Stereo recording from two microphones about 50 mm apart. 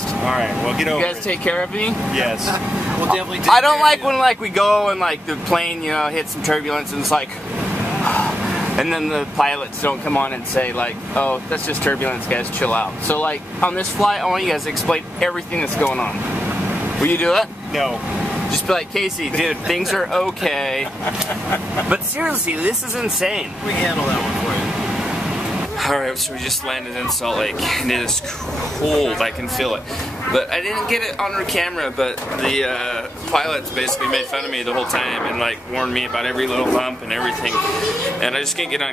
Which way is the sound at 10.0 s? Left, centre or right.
Left.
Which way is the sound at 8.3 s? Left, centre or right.
Centre.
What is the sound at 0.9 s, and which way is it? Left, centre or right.
Speech, left.